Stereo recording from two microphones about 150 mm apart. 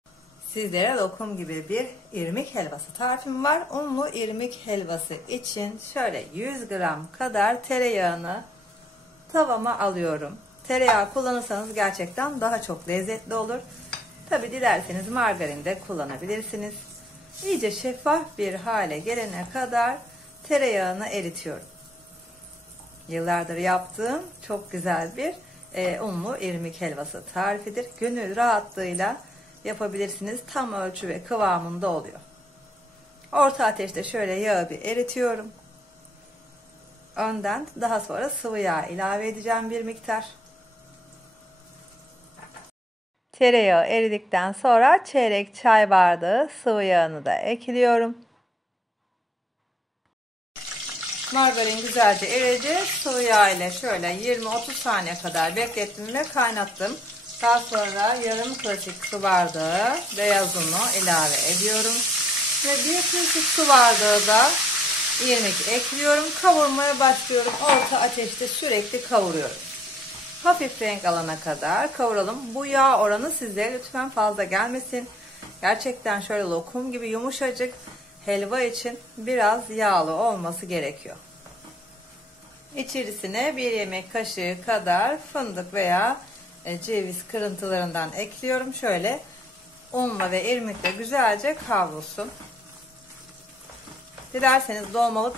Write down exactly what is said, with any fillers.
Sizlere lokum gibi bir irmik helvası tarifim var. Unlu irmik helvası için şöyle yüz gram kadar tereyağını tavama alıyorum. Tereyağı kullanırsanız gerçekten daha çok lezzetli olur. Tabi dilerseniz margarin de kullanabilirsiniz. İyice şeffaf bir hale gelene kadar tereyağını eritiyorum. Yıllardır yaptığım çok güzel bir e, unlu irmik helvası tarifidir. Gönül rahatlığıyla yapabilirsiniz. Tam ölçü ve kıvamında oluyor. Orta ateşte şöyle yağı bir eritiyorum. Önden daha sonra sıvı yağ ilave edeceğim bir miktar. Tereyağı eridikten sonra çeyrek çay bardağı sıvı yağını da ekliyorum. Margarin güzelce eridi. Sıvı yağ ile şöyle yirmi otuz saniye kadar beklettim ve kaynattım. Daha sonra yarım kaşık su bardağı beyaz unu ilave ediyorum. Ve bir kaşık su bardağı da irmik ekliyorum. Kavurmaya başlıyorum. Orta ateşte sürekli kavuruyorum. Hafif renk alana kadar kavuralım. Bu yağ oranı size lütfen fazla gelmesin. Gerçekten şöyle lokum gibi yumuşacık helva için biraz yağlı olması gerekiyor. İçerisine bir yemek kaşığı kadar fındık veya ceviz kırıntılarından ekliyorum. Şöyle unla ve irmikle güzelce kavrulsun. Dilerseniz dolmalık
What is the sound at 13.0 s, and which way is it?
A woman's voice, 5° right (ahead or behind).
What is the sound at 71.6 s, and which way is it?
A woman's voice, 5° right (ahead or behind).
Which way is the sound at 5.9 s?
5° left (ahead or behind).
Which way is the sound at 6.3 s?
10° right (ahead or behind).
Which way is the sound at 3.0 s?
30° left (ahead or behind).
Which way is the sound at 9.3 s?
20° right (ahead or behind).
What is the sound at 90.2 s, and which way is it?
A woman's voice, 10° left (ahead or behind).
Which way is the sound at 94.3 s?
10° left (ahead or behind).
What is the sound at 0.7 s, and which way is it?
A woman's voice, 25° left (ahead or behind).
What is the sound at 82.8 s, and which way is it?
A woman's voice, centre (ahead or behind).